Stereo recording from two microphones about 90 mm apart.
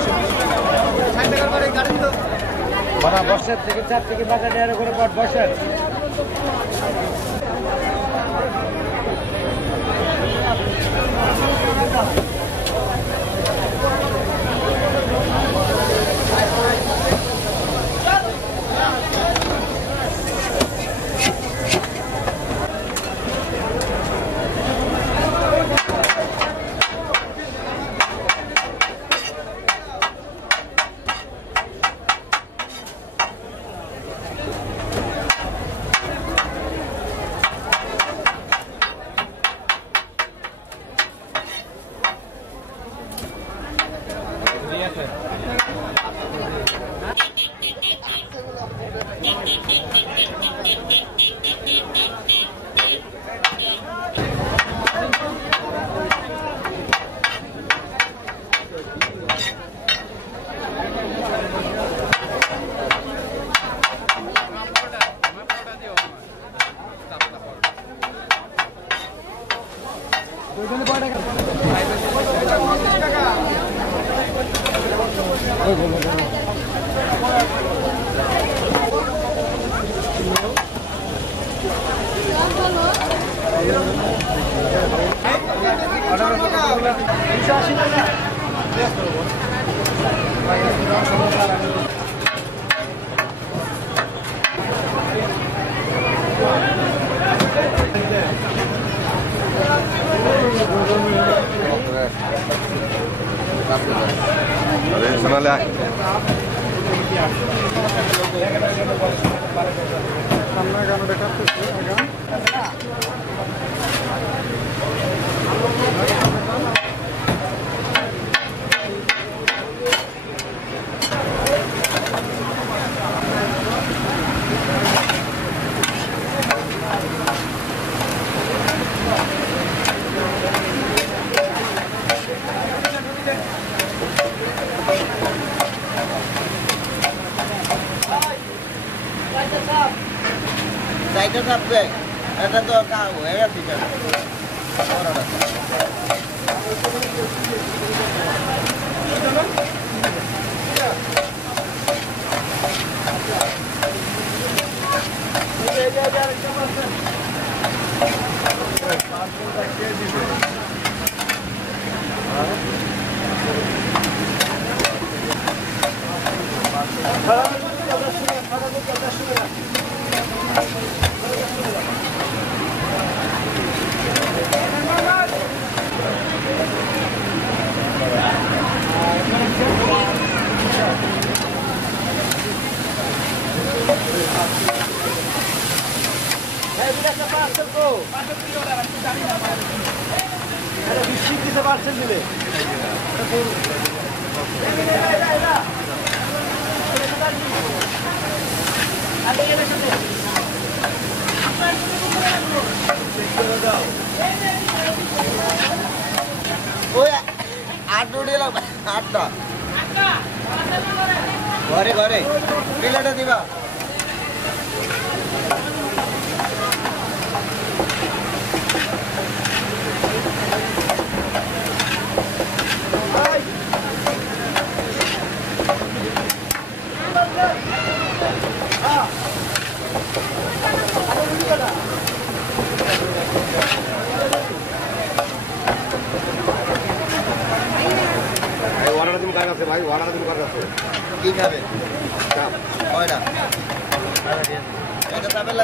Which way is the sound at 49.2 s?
25° left (ahead or behind).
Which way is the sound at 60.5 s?
20° left (ahead or behind).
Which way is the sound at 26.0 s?
20° right (ahead or behind).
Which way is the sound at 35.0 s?
20° left (ahead or behind).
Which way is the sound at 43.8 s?
20° right (ahead or behind).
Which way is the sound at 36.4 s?
25° right (ahead or behind).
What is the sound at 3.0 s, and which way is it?
Speech, 20° left (ahead or behind).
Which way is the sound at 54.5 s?
15° left (ahead or behind).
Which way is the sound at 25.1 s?
25° left (ahead or behind).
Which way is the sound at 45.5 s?
30° right (ahead or behind).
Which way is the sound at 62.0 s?
10° left (ahead or behind).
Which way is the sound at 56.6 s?
15° left (ahead or behind).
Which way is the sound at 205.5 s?
20° right (ahead or behind).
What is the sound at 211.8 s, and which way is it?
Speech, 20° right (ahead or behind).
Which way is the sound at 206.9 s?
20° right (ahead or behind).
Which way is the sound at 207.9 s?
15° right (ahead or behind).